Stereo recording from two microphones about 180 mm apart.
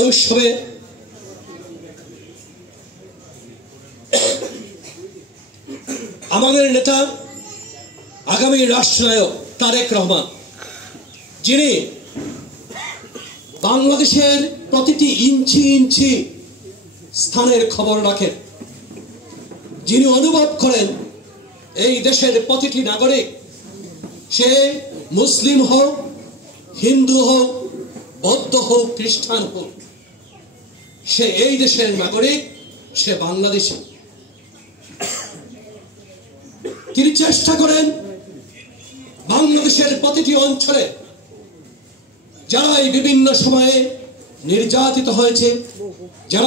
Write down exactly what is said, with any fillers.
أشهر আমাদের নেতা আগামী রাষ্ট্রনায়ক তারেক রহমান, যিনি বাংলাদেশের প্রতিটি ইঞ্চি ইঞ্চি স্থানের খবর রাখেন, যিনি অনুভব করেন এই দেশের প্রতিটি নাগরিক, সে মুসলিম হোক, হিন্দু হোক, বৌদ্ধ হোক, খ্রিস্টান হোক, সে এই দেশের নাগরিক, সে বাংলাদেশী। তিনি চেষ্টা করেন বাংলাদেশের প্রতিটি অঞ্চলে যারা এই বিভিন্ন সময়ে নির্যাতিত হয়েছে, যারা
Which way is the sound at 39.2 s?
65° left (ahead or behind).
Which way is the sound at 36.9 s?
65° left (ahead or behind).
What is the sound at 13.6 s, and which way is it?
A man's voice, 55° left (ahead or behind).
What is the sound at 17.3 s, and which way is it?
A man's voice, 65° left (ahead or behind).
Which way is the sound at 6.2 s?
90° left.